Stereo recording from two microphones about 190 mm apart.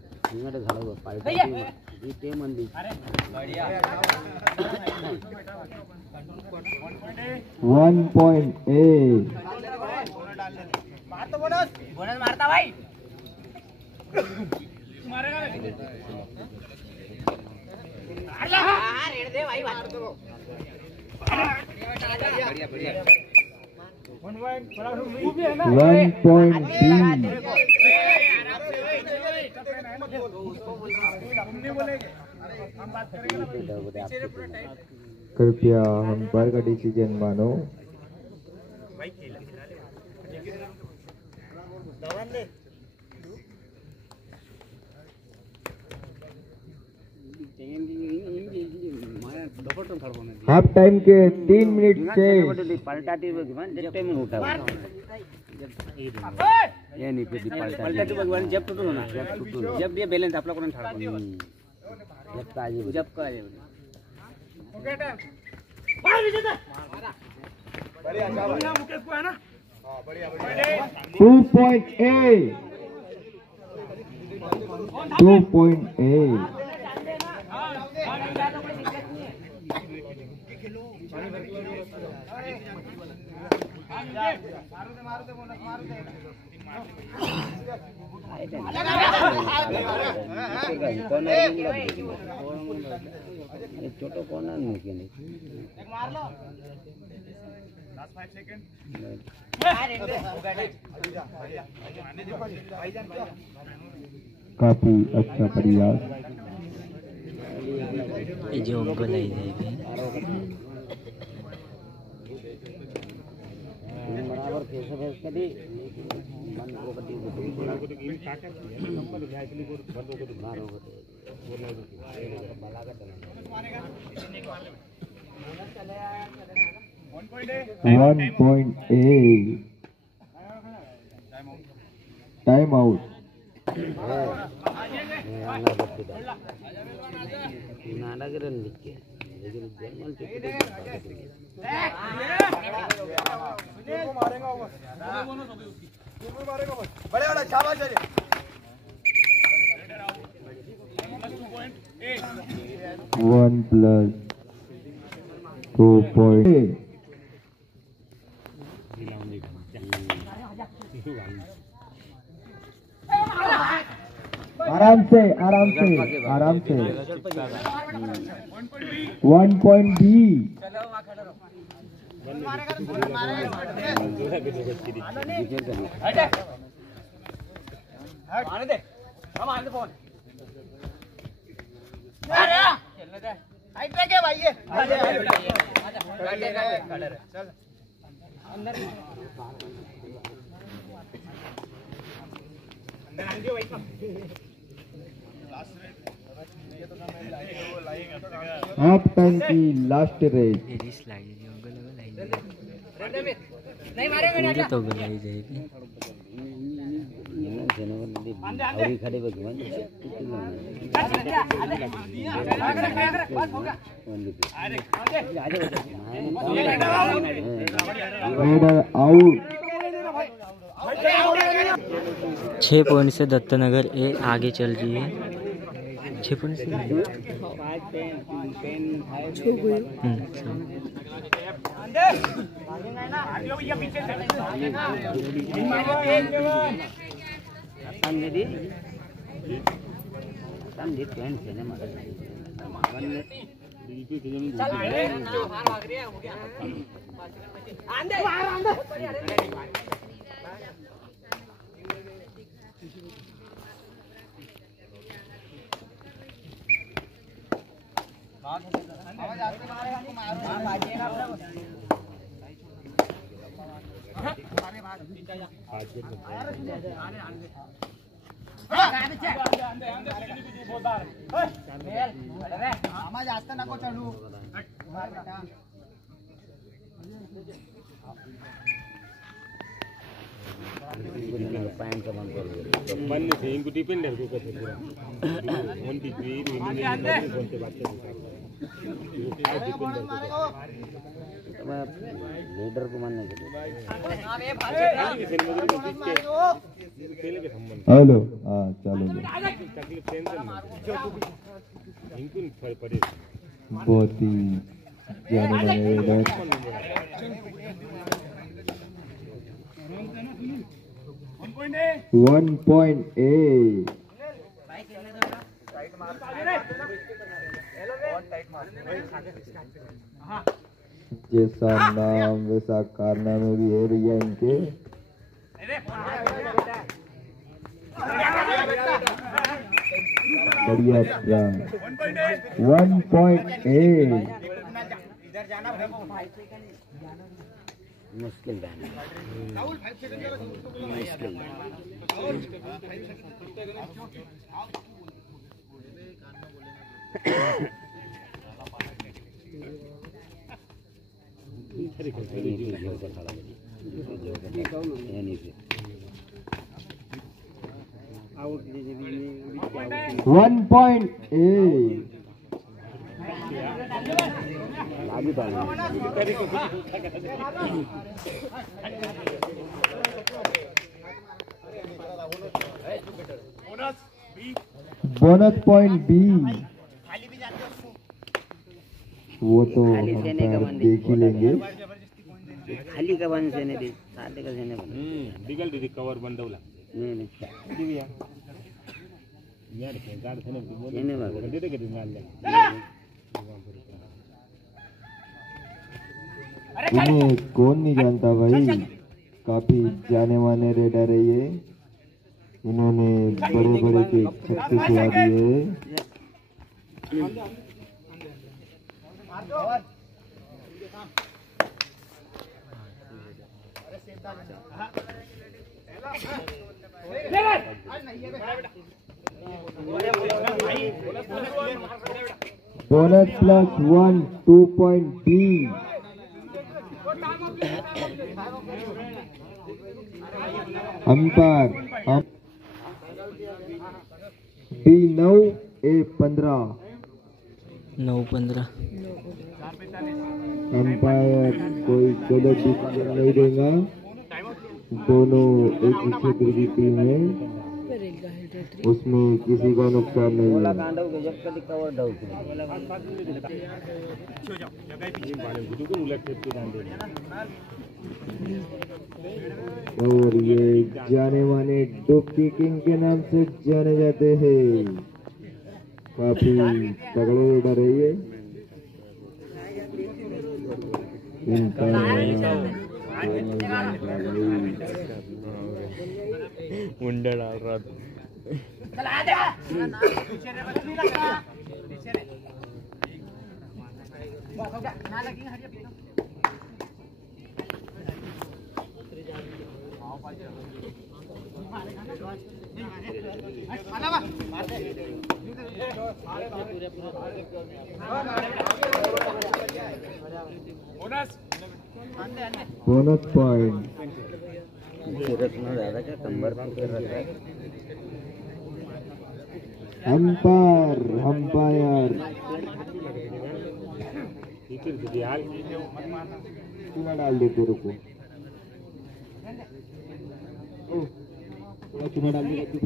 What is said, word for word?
निंगड़ झाड़ो party जी team मंदी one point eight मार तो बोनस बोनस मारता भाई मारेगा अरे हां रेड दे भाई मार दो बढ़िया बढ़िया वन पॉइंट है ना वन पॉइंट कृपया अंपायर का डिसीजन मानो। हाफ टाइम के तीन मिनट से पलटाटी टाइम उठा ये नहीं फिर पलटाटी भगवान जब टूटो ना जब ये बैलेंस आपला कोण ठाड़ जब का आजे जब का आजे ओके टाइम मार विजेता बढ़िया बढ़िया मुकेश को है ना हां बढ़िया बढ़िया two point eight two point eight मारते मारते बोनस मारते छोटो कॉर्नर नहीं मार लो लास्ट फाइव सेकंड काफी अच्छा प्रयास जो अंकल आई जाएगी बराबर कैसे भेज कदी मन को कदी को को टीम ताकत नंबर एक्चुअली को बंदों को मारो को बोलना है बाला का चलना मारेगा नहीं मार ले बोनस चले आया चलेगा one point at time out आना बच्चा नाना गिरन लिख के लेकिन जर्मन से को मारेगा वो को मारेगा बस बड़े वाला शाबाश है वन प्लस टू पॉइंट आराम से आराम से आराम से one point be half time की लास्ट रेस नहीं मारेगा तो गलाई जाएगी और खड़े भगवान आउट छह पॉइंट से दत्तनगर ए आगे चल रही है छह पॉइंट से जास्त नको चढू इनको डिपेंड है कुकर से पूरा वन टी थ्री मिनट बोलते बात करते मैं लीडर को मानने के हेलो हाँ चलो इनको पड़े बहुत ही जाने वाले वन पॉइंट एट जैसा नाम वैसा कारनामे भी है भैया इनके। बढ़िया वन पॉइंट एट मुश्किल मुश्किल one point eight bonus point B वो तो देख ही लेंगे। खाली का बन से नहीं सादे का से नहीं बिगल दी कवर बंदवला नहीं नहीं दिव्या यार के गार्ड से नहीं नहीं मार दे दे के मार ले इन्हें कौन नहीं जानता भाई, काफी जाने माने रेडर है ये। इन्होंने बड़े बड़े के छक्के छुड़ा दिए। Bonus plus one two point B umpire B नौ ए पंद्रह नौ पंद्रह अंपायर कोई गलत डिसीजन नहीं देगा। दोनों एक क्षेत्र की टीम है, उसमें किसी का नुकसान नहीं है। और ये जाने माने डुबकी किंग के नाम से जाने जाते हैं। काफी तगड़े रेडर है ये। मुंडा डाल रहा था। बोनस पॉइंट ज्यादा क्या कंबर अंपायर अंपायर डाल देते रुको चुना डाल देगा।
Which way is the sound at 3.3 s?
45° right (ahead or behind).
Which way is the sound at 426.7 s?
25° right (ahead or behind).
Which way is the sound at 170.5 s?
15° right (ahead or behind).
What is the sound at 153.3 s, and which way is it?
Speech, 15° left (ahead or behind).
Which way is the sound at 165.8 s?
Centre (ahead or behind).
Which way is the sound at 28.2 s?
65° left (ahead or behind).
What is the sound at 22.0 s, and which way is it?
Speech, 50° left (ahead or behind).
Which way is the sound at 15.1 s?
5° left (ahead or behind).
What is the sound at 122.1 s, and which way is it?
Speech, 30° right (ahead or behind).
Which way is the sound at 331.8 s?
Centre (ahead or behind).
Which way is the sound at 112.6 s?
35° right (ahead or behind).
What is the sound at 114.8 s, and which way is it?
Speech, 35° right (ahead or behind).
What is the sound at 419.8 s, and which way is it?
Speech, 35° right (ahead or behind).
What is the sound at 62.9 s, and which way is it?
Speech, 20° right (ahead or behind).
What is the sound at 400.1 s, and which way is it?
Speech, 35° left (ahead or behind).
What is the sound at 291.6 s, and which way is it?
Speech, 15° right (ahead or behind).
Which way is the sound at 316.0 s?
20° left (ahead or behind).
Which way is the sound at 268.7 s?
10° left (ahead or behind).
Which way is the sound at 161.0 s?
40° right (ahead or behind).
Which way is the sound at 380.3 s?
5° left (ahead or behind).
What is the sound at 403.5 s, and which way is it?
Speech, 20° left (ahead or behind).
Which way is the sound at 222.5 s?
25° left (ahead or behind).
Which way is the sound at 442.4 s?
50° left (ahead or behind).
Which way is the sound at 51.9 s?
20° right (ahead or behind).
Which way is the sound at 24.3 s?
5° right (ahead or behind).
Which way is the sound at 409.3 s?
15° left (ahead or behind).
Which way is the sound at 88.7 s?
Centre (ahead or behind).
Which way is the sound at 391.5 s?
35° right (ahead or behind).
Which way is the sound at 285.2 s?
5° right (ahead or behind).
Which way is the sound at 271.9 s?
15° left (ahead or behind).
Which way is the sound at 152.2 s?
20° left (ahead or behind).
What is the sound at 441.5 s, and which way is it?
Speech, 45° right (ahead or behind).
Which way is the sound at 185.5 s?
65° left (ahead or behind).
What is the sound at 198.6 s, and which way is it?
Speech, 10° right (ahead or behind).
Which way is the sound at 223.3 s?
35° left (ahead or behind).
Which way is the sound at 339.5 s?
60° left (ahead or behind).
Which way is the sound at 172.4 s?
5° left (ahead or behind).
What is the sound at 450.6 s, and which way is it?
A man's voice, 25° right (ahead or behind).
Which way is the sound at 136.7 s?
50° left (ahead or behind).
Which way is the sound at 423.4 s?
30° left (ahead or behind).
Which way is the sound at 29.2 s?
45° left (ahead or behind).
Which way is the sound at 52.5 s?
Centre (ahead or behind).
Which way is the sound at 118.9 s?
40° right (ahead or behind).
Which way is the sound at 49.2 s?
25° right (ahead or behind).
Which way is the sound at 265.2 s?
40° right (ahead or behind).